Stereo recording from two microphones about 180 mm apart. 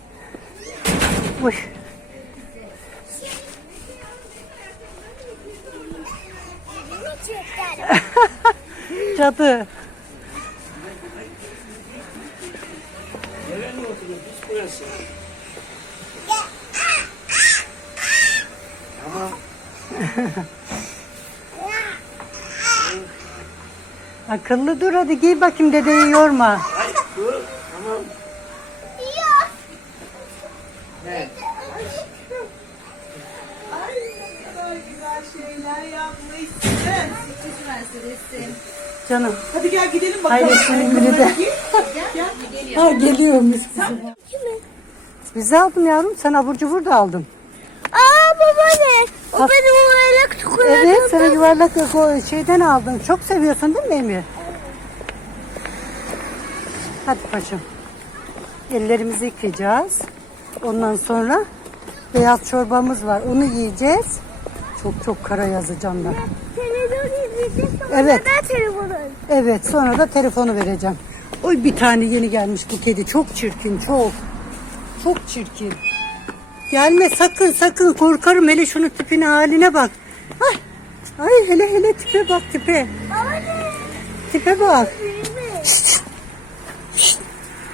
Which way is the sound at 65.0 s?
15° left (ahead or behind).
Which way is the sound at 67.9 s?
15° left (ahead or behind).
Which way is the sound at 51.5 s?
15° left (ahead or behind).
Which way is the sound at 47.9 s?
5° left (ahead or behind).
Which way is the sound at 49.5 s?
60° right (ahead or behind).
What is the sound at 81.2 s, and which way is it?
Speech, 20° left (ahead or behind).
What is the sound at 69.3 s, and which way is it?
Speech, 20° left (ahead or behind).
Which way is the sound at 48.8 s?
35° right (ahead or behind).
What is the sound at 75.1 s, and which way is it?
Speech, 30° left (ahead or behind).